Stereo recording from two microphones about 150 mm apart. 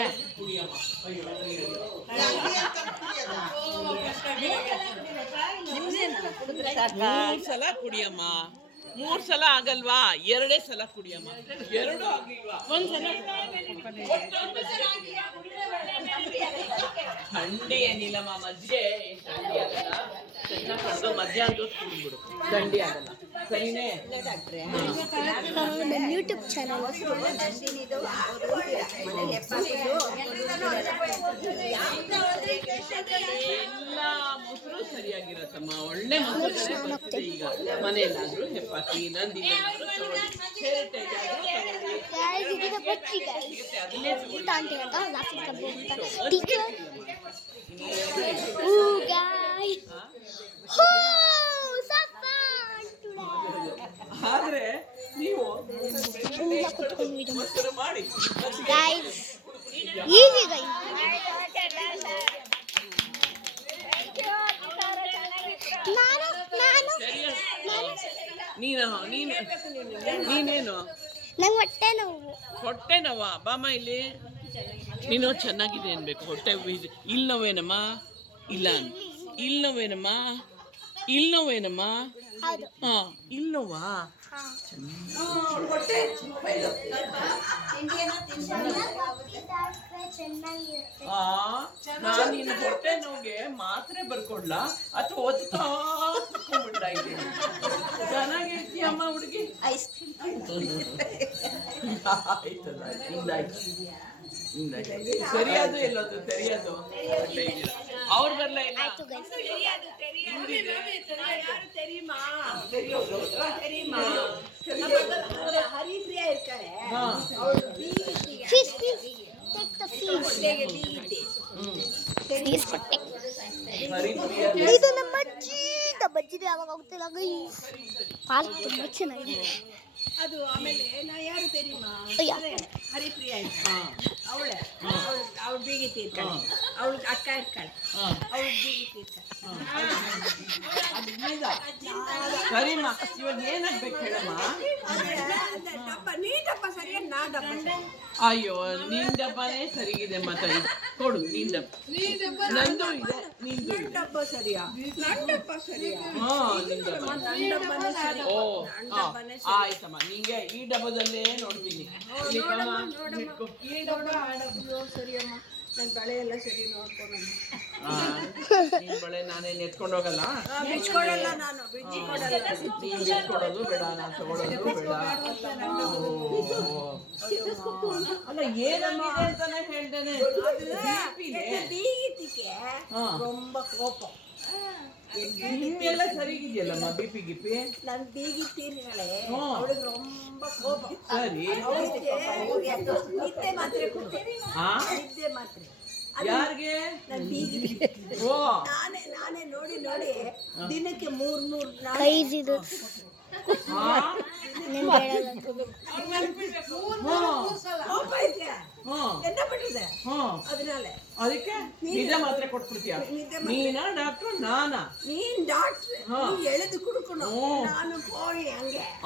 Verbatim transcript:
ಮೂರ್ ಸಲ ಕುಡಿಯಮ್ಮ, ಮೂರ್ ಸಲ ಆಗಲ್ವಾ? ಎರಡೇ ಸಲ ಕುಡಿಯಮ್ಮ. ಎರಡು ಆಗಿಲ್ವಾ? ಒಂದ್ಸಲ ಥಂಡಿ ಏನಿಲ್ಲಮ್ಮ, ಮಜ್ಜಿಗೆ ಥಂಡಿ ಆಗಲ್ಲ. ಚೆನ್ನಾಗಿ ಮಧ್ಯಾಹ್ನ ಕುಡಿದ್ಬಿಡು, ಥಂಡಿ ಆಗಲ್ಲ. ಸರಿನೇ ಯೂಟ್ಯೂಬ್ ಚಾನಲ್ ಎಲ್ಲ ಮೊಸರು ಸರಿಯಾಗಿರತ್ತಮ್ಮ. ಒಳ್ಳೆ ಮೊಸರು ಈಗ ಮನೆಯಲ್ಲಾದ್ರೂ ಹೆಪ್ಪಾಕಿ ನಂದಿ ಆದ್ರೆ ನೀವು ಮಾಡಿ ನೀನು ನೀನು ನೀನೇನು ನಂಗೆ ಹೊಟ್ಟೆ ನೋವು. ಹೊಟ್ಟೆ ನೋವಾ? ಬಾಮ ಇಲ್ಲಿ. ನೀನು ಚೆನ್ನಾಗಿದೆ ಅನ್ಬೇಕು. ಹೊಟ್ಟೆ ಇಲ್ಲಿ ನೋವೇನಮ್ಮ? ಇಲ್ಲ ಇಲ್ಲಿ ನೋವೇನಮ್ಮ? ಇಲ್ಲಿ ನೋವೇನಮ್ಮ? ಹಾ ಇಲ್ಲಿ ನೋವಾ? ನಾನು ನಿನ್ನ ಹೊಟ್ಟೆ ನೋವಿಗೆ ಮಾತ್ರೆ ಬರ್ಕೊಡ್ಲಾ ಅಥವಾ ಓದ್ತಾ ಕುತ್ಕೊಂಡ್ಬಿಡ್ತಾ ಇದ್ದೀನಿ? ಚೆನ್ನಾಗಿರ್ತೀಯಮ್ಮ ಹುಡುಗಿ. ಐಸ್ ಆಯ್ತದ ಹಿಂದಾಯ್ತು ಹಿಂದಾಯ್ತು. ಸರಿಯಾದು ಎಲ್ಲದು ಸರಿಯಾದು ಅವ್ರು ಬರ್ಲ ಇಲ್ಲ. ಹರಿಪ್ರಿಯಾ ಇರ್ತಾರೆ. ಇದು ನಮ್ಮ ಅಜ್ಜಿ ಬಜ್ಜಿದೆ ಯಾವಾಗ ಹೋಗ್ತಿಲ್ಲ ಪಾಲ್ ತುಂಬಾ ಚೆನ್ನಾಗಿದೆ. ಅದು ಆಮೇಲೆ ನಾ ಯಾರು ತೆರಿಮಾ ಹರಿಪ್ರಿಯಾ ಇರ್ತಾಳೆ, ಅವಳೆ ಅವಳು ಬೀಗಿತಿ ಇರ್ತಾಳೆ, ಅವಳು ಅಕ್ಕ ಇರ್ತಾಳೆ, ಅವಳು ಬೀಗಿತಿ ಇರ್ತಾಳೆ. ಸರಿಮಾ ಇವಾಗ ಏನಾಗ್ಬೇಕು ಹೇಳಮ್ಮ? ದಪ್ಪ ನೀ ದಪ್ಪ ಸರಿ, ನಾ ದಪ್ಪ. ಅಯ್ಯೋ ನಿನ್ ಡಬ್ಬನೇ ಸರಿಗಿದೆ. ಮತ್ತೆ ಕೊಡು ನಿನ್ ಡಬ್ಬ. ನಂದು ಇದೆ, ನಿಂದು ಡಬ್ಬ ಸರಿಯಾ? ನನ್ ಡಬ್ಬ ಸರಿಯಾ? ಹಾ ನಿನ್ ಡಬ್ಬ. ನನ್ ಡಬ್ಬನೇ ಸರಿ. ಓ ಆಯ್ತಮ್ಮ, ನಿಂಗೆ ಈ ಡಬ್ಬದಲ್ಲೇ ನೋಡ್ತೀನಿ. ಈ ಡಬ್ಬ ಆ ಡಬ್ಬ ಸರಿಯಮ್ಮ. ನನ್ನ ಬಳೆ ಎಲ್ಲ ಸರಿ ನೋಡ್ಕೊಂಡು ನಿನ್ ಬಳೆ ನಾನೇನು ಎತ್ಕೊಂಡು ಹೋಗಲ್ಲ, ಬಿಚ್ಕೊಡಲ್ಲ ನಾನು, ಬಿಚ್ಚಿ ಕೊಡಲ್ಲ. ನೀನ್ ಬಿಚ್ಕೊಡೋದು ಬೇಡ, ನಾನು ತಗೊಳ್ಳೋದು ಬೇಡ. ಅಲ್ಲ ಏನಾಗಿದೆ ಅಂತಾನೆ ಹೇಳ್ತೇನೆ. ಬೀಗಿತಿಗೆ ತುಂಬಾ ಕೋಪ. ಬಿಪಿ ಎಲ್ಲ ಸರಿಗಿದೆಯಲ್ಲಮ್ಮ? ಬಿಪಿ ಗಿಪಿ ನನ್ ಬೀಗಿತ್ತೀರಿಗಳೇ ಅವಳಿಗೆ ரொம்ப ಕೋಪ. ಸರಿ ನಿದ್ದೆ ಮಾತ್ರೆ ಕೊಡ್ತೇನೆ. ನಿದ್ದೆ ಮಾತ್ರೆ ಯಾರಿಗೆ? ನನ್ ಬೀಗಿ. ಓ ನಾನೇ ನಾನೇ ನೋಡಿ ನೋಡಿ ದಿನಕ್ಕೆ ಮೂರ್ ಮೂರ್ ಐದು ಅದಕ್ಕೆ ನಿದ್ದೆ ಮಾತ್ರೆ ಕೊಟ್ಬಿಡ್ತೀಯ? ನೀನಾ ಡಾಕ್ಟ್ರು? ನಾನಾ? ನೀನ್ ಡಾಕ್ಟ್ರ್ ಎಳೆದು ಕುಡ್ಕೊಂಡು ನಾನು ಕೋಳಿ ಹಂಗೆ.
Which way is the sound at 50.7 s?
25° left (ahead or behind).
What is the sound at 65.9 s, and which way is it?
A child's voice, 40° left (ahead or behind).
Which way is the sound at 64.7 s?
30° right (ahead or behind).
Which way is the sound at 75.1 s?
15° right (ahead or behind).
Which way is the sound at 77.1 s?
45° left (ahead or behind).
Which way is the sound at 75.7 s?
25° right (ahead or behind).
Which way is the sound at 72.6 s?
15° left (ahead or behind).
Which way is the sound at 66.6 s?
55° left (ahead or behind).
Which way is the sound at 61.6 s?
10° right (ahead or behind).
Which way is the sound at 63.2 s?
30° left (ahead or behind).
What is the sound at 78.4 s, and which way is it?
Speech, 80° left.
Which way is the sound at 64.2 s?
25° right (ahead or behind).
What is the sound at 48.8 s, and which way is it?
Child singing, 30° left (ahead or behind).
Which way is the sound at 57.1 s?
5° right (ahead or behind).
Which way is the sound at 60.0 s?
15° left (ahead or behind).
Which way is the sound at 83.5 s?
30° left (ahead or behind).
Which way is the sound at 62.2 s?
20° left (ahead or behind).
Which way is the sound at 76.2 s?
35° left (ahead or behind).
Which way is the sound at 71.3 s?
50° left (ahead or behind).